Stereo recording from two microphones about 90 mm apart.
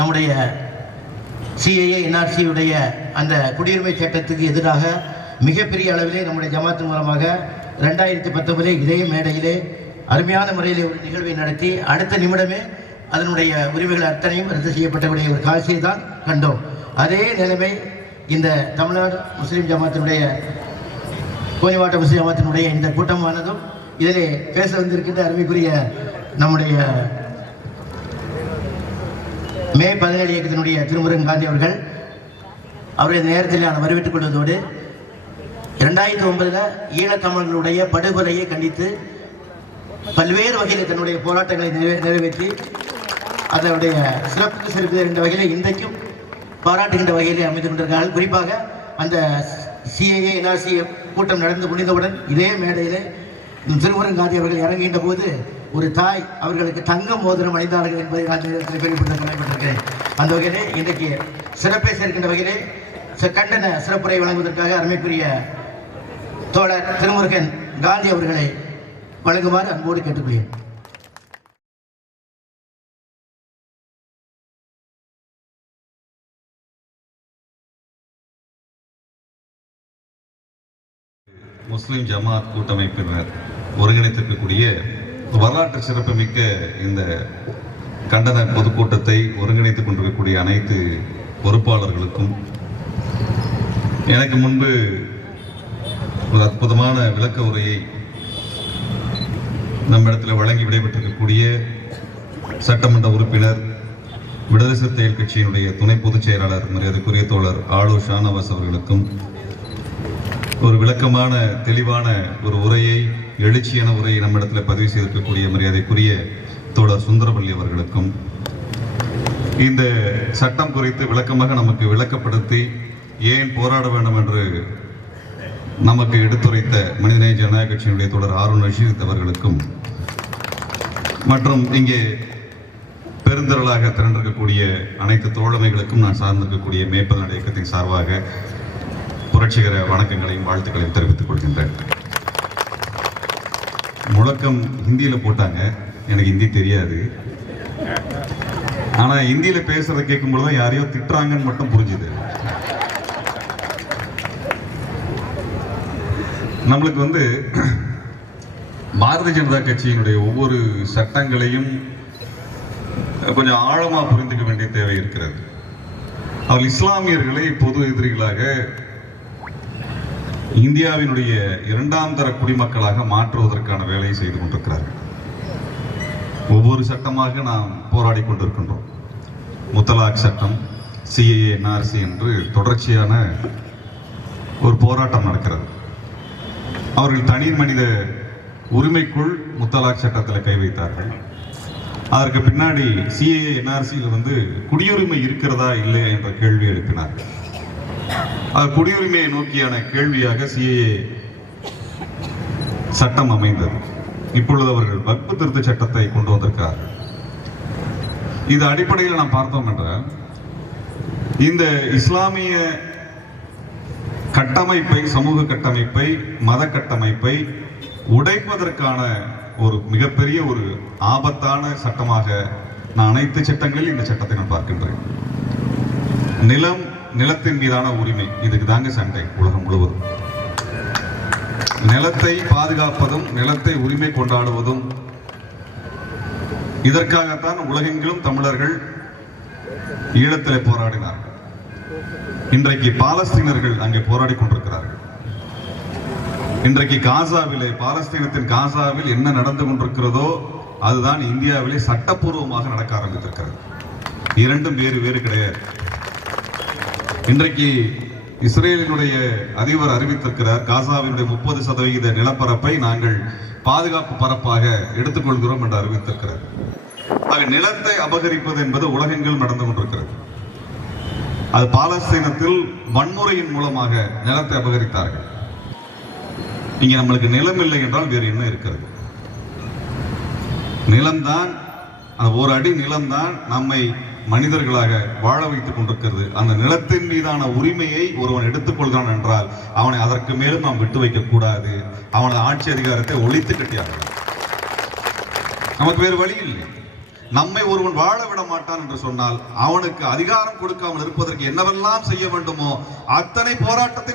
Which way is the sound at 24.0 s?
35° right (ahead or behind).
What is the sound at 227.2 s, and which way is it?
A man's voice, 35° right (ahead or behind).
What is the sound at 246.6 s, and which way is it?
A man's voice, 35° right (ahead or behind).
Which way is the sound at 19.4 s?
35° right (ahead or behind).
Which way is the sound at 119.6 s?
40° right (ahead or behind).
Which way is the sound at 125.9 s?
35° right (ahead or behind).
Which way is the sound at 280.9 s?
40° right (ahead or behind).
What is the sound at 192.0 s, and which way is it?
A man's voice, 35° right (ahead or behind).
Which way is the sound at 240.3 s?
35° right (ahead or behind).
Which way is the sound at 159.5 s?
35° right (ahead or behind).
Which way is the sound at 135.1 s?
35° right (ahead or behind).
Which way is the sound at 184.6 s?
35° right (ahead or behind).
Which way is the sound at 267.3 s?
35° right (ahead or behind).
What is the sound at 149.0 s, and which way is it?
A man's voice, 35° right (ahead or behind).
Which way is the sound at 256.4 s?
40° left (ahead or behind).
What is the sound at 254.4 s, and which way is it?
A man's voice, 35° right (ahead or behind).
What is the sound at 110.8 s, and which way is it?
A man's voice, 35° right (ahead or behind).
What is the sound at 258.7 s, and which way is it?
A man's voice, 35° right (ahead or behind).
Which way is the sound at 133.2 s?
35° right (ahead or behind).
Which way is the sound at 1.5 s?
40° right (ahead or behind).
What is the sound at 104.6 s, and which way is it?
A man's voice, 35° right (ahead or behind).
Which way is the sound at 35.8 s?
30° right (ahead or behind).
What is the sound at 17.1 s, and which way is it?
A man's voice, 35° right (ahead or behind).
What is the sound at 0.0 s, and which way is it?
A man's voice, 35° right (ahead or behind).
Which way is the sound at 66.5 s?
35° right (ahead or behind).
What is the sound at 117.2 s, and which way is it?
A man's voice, 35° right (ahead or behind).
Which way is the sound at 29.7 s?
35° right (ahead or behind).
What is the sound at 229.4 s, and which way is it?
A man's voice, 35° right (ahead or behind).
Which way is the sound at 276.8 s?
35° right (ahead or behind).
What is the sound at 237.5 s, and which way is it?
A man's voice, 35° right (ahead or behind).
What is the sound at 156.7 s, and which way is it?
A man's voice, 35° right (ahead or behind).